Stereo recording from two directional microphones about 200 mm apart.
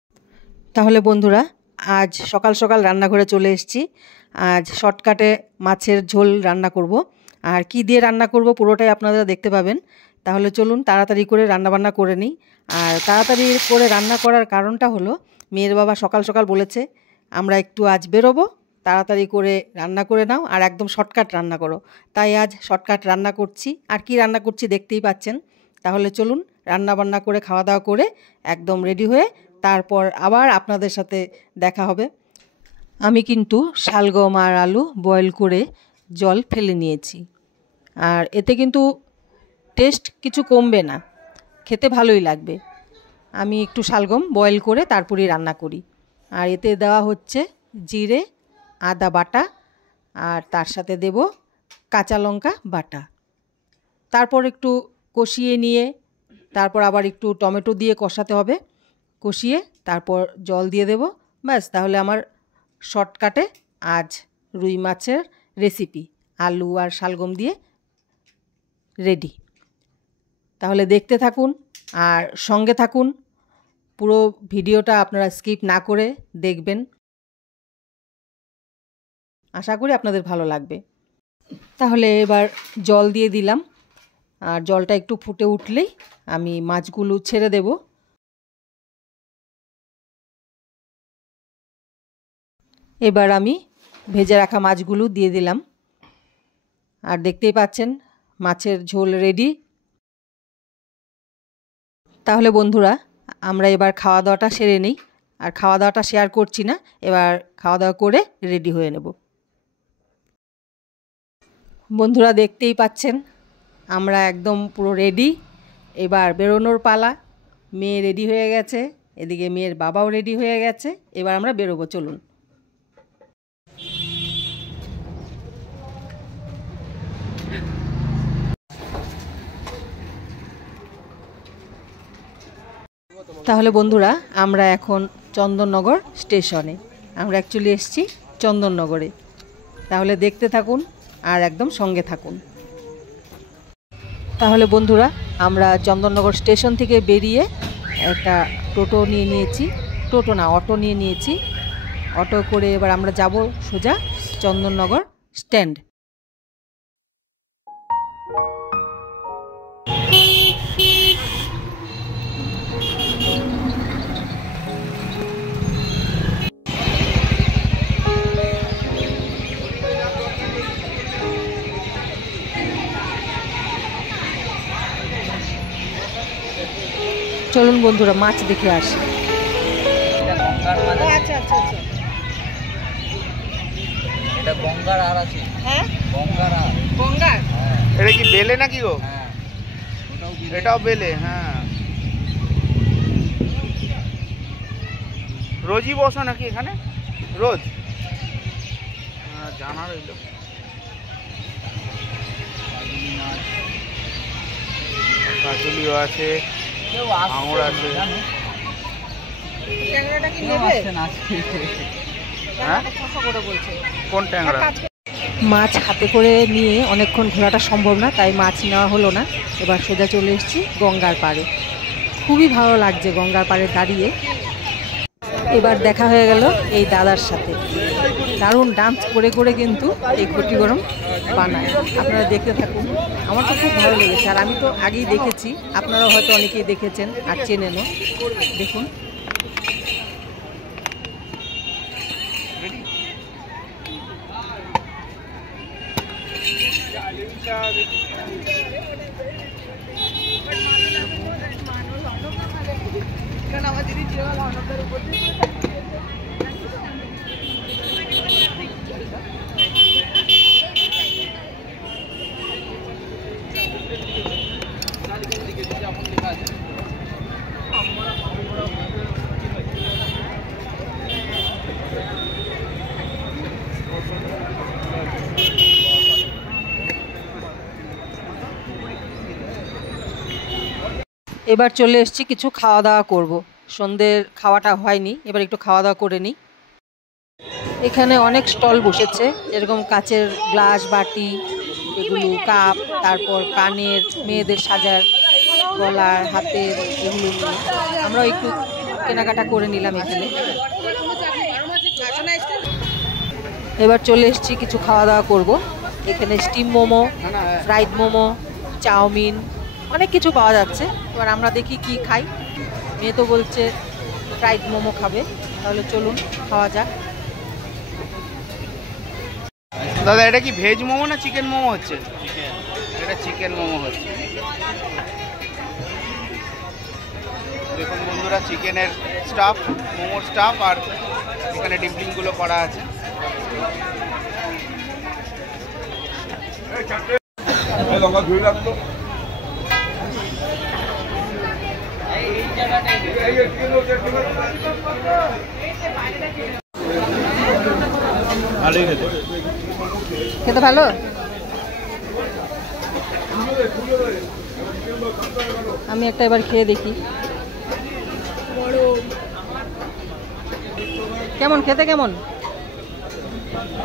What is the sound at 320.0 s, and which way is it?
Speech, 5° right (ahead or behind).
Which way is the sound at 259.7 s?
45° right (ahead or behind).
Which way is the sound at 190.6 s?
5° right (ahead or behind).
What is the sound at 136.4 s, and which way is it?
Speech, 40° left (ahead or behind).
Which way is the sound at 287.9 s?
45° left (ahead or behind).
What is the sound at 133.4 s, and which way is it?
Speech, 40° left (ahead or behind).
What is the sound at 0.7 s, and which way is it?
Speech, 50° left (ahead or behind).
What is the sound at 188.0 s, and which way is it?
Speech, centre (ahead or behind).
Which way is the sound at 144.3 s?
50° left (ahead or behind).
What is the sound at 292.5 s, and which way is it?
Speech, 45° left (ahead or behind).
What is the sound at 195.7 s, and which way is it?
Speech, 10° right (ahead or behind).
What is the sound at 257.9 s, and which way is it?
Vehicle, 55° right (ahead or behind).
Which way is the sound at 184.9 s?
25° right (ahead or behind).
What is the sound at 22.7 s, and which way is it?
Speech, 55° left (ahead or behind).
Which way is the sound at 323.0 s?
5° right (ahead or behind).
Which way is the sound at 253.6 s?
45° right (ahead or behind).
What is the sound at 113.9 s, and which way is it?
A woman's voice, 45° left (ahead or behind).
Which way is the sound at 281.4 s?
45° left (ahead or behind).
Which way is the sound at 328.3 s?
Centre (ahead or behind).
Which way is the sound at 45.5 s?
40° left (ahead or behind).